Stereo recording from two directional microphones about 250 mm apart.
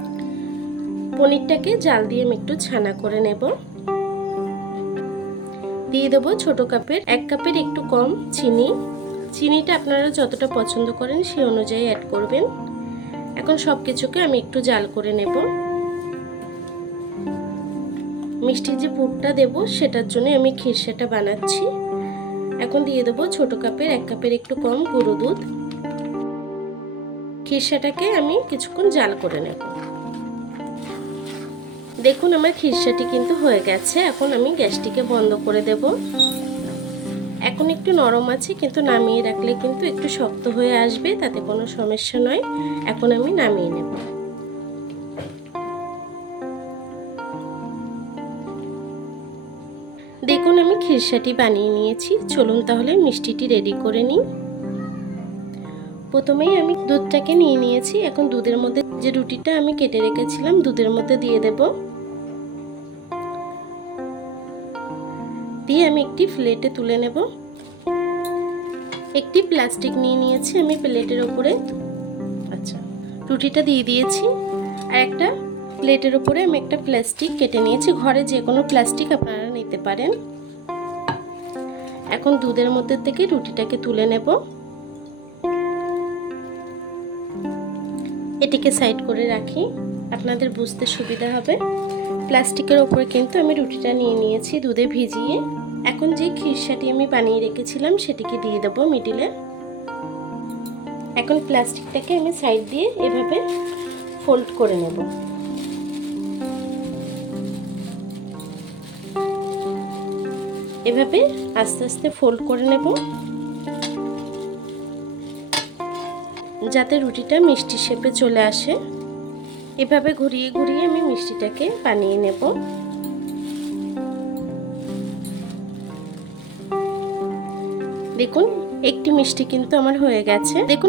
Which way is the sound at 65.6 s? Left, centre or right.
Right.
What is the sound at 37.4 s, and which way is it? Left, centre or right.
A woman's voice, right.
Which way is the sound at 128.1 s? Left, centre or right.
Right.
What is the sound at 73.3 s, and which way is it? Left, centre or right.
A woman's voice, right.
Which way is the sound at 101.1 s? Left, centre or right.
Right.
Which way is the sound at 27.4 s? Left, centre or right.
Right.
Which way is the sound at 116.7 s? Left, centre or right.
Right.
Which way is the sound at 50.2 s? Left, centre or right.
Right.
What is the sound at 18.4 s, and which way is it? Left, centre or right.
A woman's voice, right.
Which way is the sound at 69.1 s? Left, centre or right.
Right.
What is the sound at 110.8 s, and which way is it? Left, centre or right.
Speech, right.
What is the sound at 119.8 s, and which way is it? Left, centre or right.
Speech, right.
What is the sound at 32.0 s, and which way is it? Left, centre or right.
Speech, right.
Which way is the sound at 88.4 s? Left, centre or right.
Right.